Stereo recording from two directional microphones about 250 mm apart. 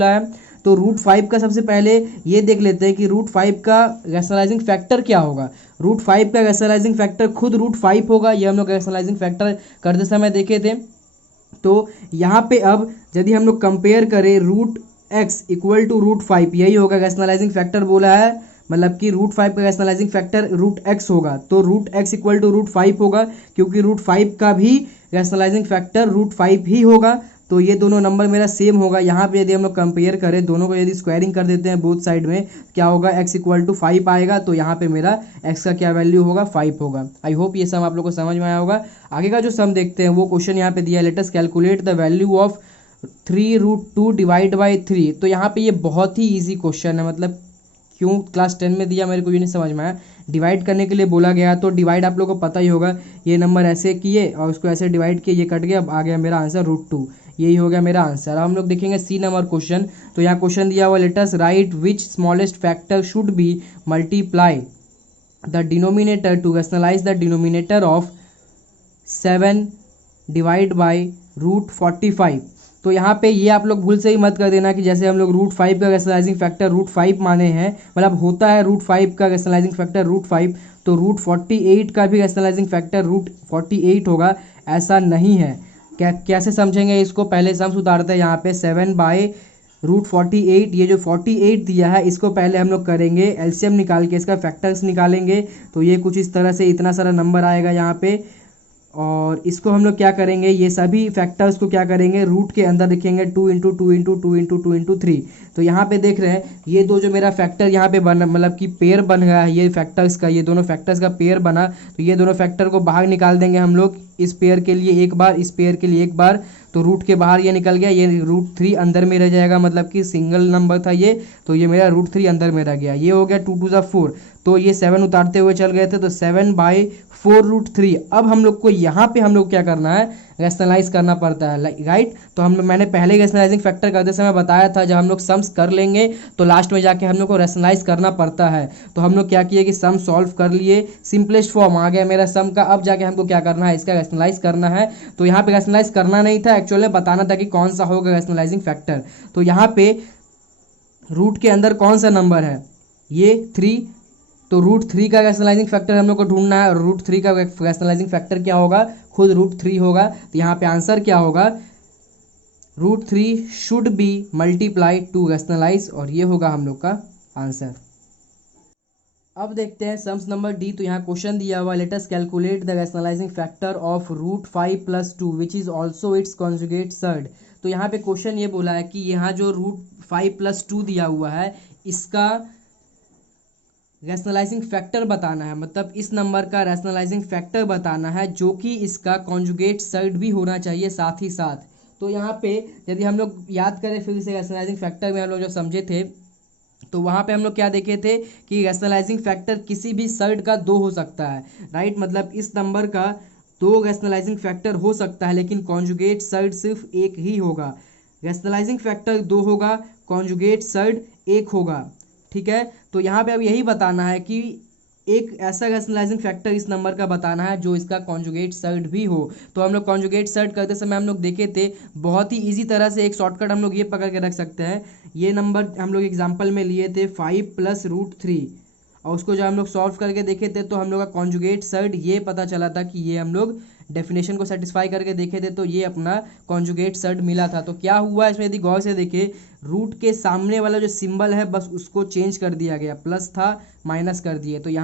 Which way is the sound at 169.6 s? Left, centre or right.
Centre.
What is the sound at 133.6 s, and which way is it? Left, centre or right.
Speech, right.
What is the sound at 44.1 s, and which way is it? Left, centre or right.
Speech, centre.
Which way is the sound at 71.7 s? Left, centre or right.
Centre.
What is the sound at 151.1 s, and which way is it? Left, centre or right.
Speech, right.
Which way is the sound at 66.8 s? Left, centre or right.
Centre.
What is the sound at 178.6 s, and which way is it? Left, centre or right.
A man's voice, centre.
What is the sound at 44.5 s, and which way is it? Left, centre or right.
Speech, centre.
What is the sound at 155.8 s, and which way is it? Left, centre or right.
Speech, centre.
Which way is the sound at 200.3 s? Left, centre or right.
Centre.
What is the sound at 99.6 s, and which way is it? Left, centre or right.
Speech, centre.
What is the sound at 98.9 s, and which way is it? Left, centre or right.
Speech, right.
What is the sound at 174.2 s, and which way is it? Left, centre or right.
Speech, centre.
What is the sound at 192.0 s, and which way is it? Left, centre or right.
Speech, centre.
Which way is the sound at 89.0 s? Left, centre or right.
Centre.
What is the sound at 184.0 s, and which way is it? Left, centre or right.
Speech, right.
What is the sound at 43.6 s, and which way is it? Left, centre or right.
Speech, right.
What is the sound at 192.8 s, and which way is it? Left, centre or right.
Speech, centre.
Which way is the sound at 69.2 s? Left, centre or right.
Centre.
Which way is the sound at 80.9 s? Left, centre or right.
Right.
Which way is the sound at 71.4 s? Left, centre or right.
Right.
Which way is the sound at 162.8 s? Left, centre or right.
Right.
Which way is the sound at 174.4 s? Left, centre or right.
Centre.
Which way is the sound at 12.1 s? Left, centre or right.
Centre.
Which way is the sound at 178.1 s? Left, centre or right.
Centre.